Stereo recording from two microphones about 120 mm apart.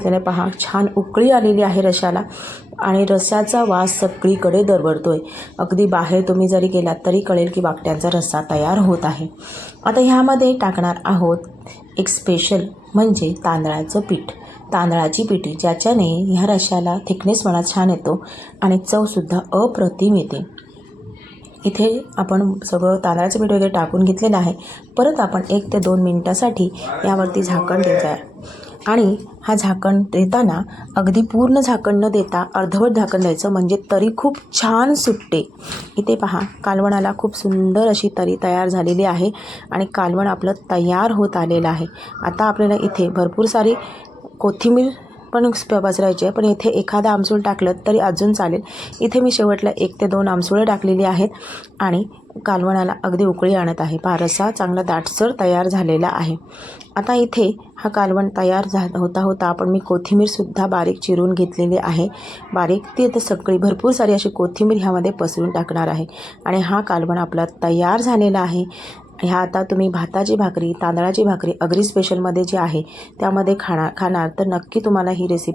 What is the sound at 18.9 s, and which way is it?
Speech, 15° right (ahead or behind).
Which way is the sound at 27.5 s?
5° left (ahead or behind).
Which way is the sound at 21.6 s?
15° right (ahead or behind).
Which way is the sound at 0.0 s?
15° right (ahead or behind).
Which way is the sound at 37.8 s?
10° right (ahead or behind).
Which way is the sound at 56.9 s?
5° right (ahead or behind).